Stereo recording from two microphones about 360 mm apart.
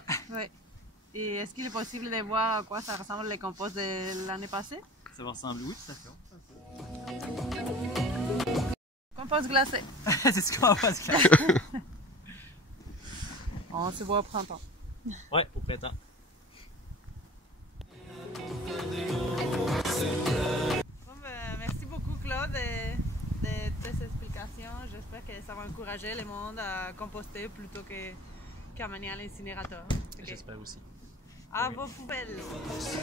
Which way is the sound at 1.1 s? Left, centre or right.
Right.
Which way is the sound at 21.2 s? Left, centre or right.
Centre.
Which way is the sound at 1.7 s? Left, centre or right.
Centre.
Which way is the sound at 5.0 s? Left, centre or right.
Centre.